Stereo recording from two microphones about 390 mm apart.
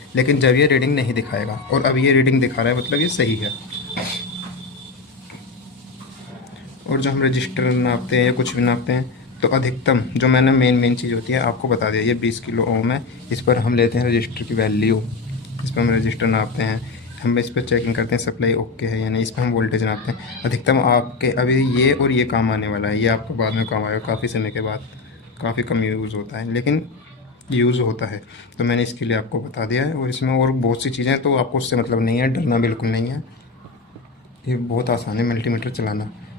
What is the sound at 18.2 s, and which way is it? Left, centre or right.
Speech, left.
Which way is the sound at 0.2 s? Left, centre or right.
Left.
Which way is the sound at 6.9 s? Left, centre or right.
Left.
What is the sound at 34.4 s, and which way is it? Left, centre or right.
Speech, left.